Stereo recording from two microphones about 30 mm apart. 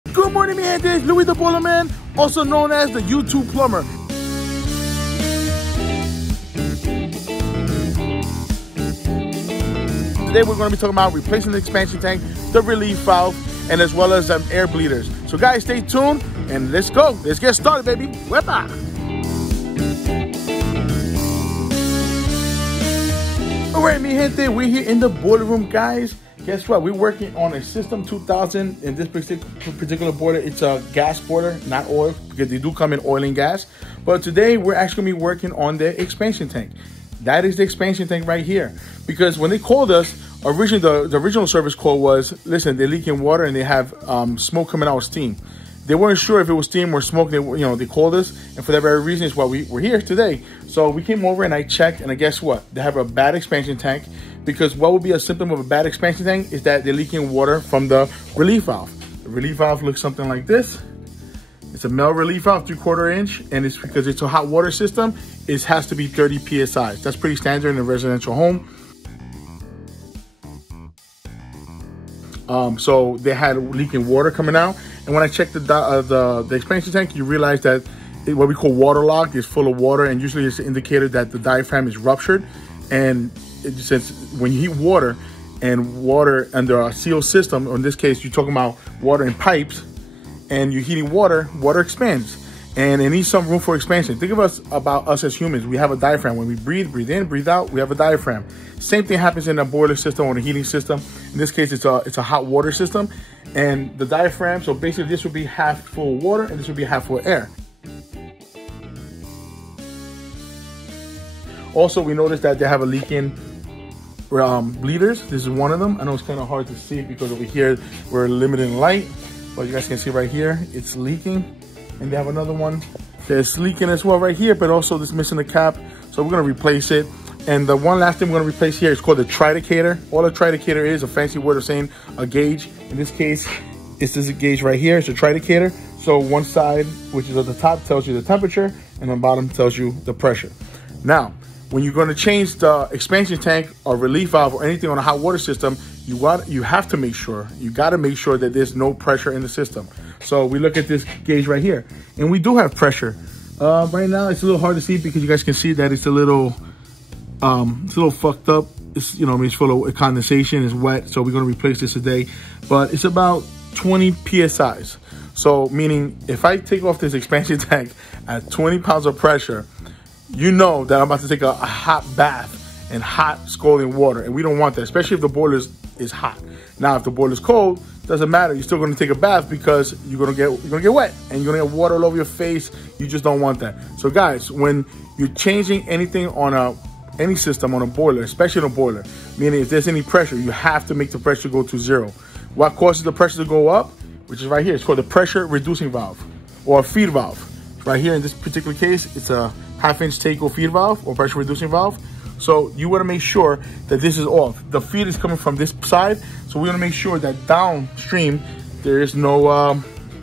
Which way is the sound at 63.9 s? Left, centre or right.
Left.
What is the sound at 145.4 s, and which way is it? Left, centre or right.
Speech, left.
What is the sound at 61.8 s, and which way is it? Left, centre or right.
Speech, right.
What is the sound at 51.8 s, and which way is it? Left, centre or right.
Speech, centre.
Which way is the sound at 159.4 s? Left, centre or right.
Right.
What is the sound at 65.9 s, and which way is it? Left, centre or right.
Speech, centre.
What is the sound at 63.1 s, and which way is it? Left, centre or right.
Speech, right.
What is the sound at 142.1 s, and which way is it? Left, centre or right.
Speech, left.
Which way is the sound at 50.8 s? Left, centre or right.
Right.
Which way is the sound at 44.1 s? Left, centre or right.
Right.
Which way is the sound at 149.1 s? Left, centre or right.
Left.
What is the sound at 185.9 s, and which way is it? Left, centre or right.
Speech, left.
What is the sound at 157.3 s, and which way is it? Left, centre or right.
Speech, right.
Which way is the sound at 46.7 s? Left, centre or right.
Right.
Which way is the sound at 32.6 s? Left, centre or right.
Right.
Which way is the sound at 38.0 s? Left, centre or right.
Right.